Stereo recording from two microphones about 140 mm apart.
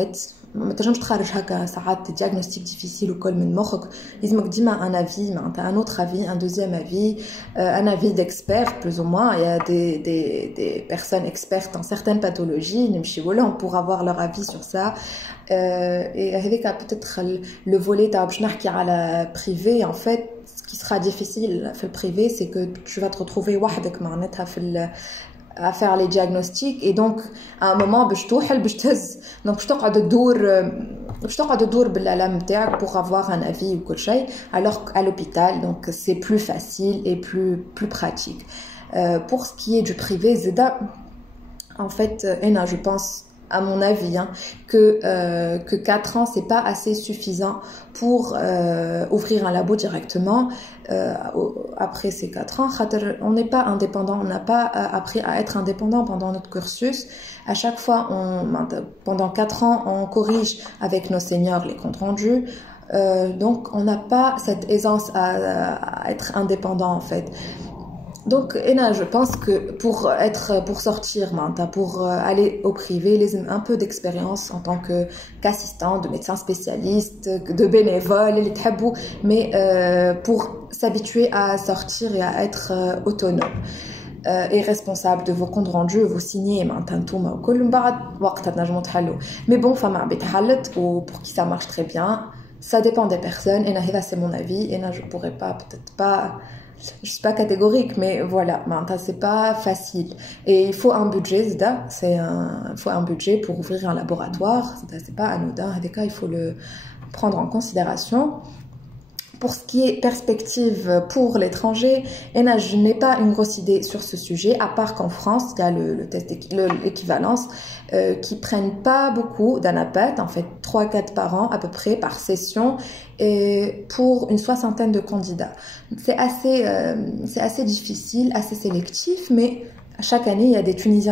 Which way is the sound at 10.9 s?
20° right (ahead or behind).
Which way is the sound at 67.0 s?
25° right (ahead or behind).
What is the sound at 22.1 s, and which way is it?
A woman's voice, 25° right (ahead or behind).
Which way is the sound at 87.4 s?
20° right (ahead or behind).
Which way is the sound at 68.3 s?
25° right (ahead or behind).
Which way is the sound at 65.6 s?
25° right (ahead or behind).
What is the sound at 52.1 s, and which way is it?
Speech, 20° right (ahead or behind).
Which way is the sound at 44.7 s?
25° right (ahead or behind).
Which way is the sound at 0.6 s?
25° right (ahead or behind).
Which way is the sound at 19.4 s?
55° left (ahead or behind).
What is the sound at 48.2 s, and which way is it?
Speech, 20° right (ahead or behind).